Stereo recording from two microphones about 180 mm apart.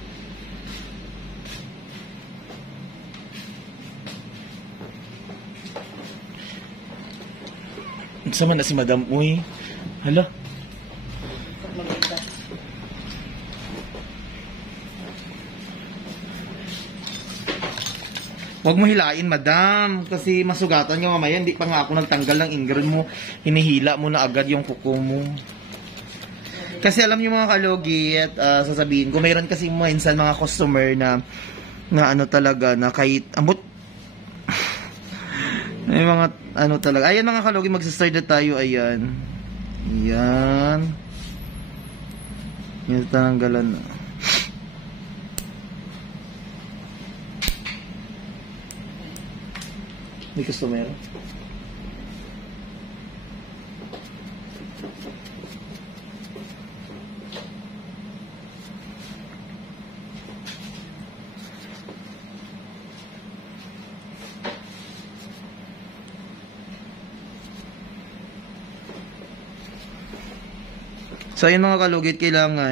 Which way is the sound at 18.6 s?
60° right (ahead or behind).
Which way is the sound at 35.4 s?
70° right (ahead or behind).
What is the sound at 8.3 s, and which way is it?
Speech, 50° right (ahead or behind).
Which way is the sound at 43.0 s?
70° right (ahead or behind).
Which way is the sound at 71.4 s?
70° right (ahead or behind).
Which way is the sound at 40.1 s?
70° right (ahead or behind).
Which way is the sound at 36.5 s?
70° right (ahead or behind).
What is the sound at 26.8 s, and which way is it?
A man's voice, 65° right (ahead or behind).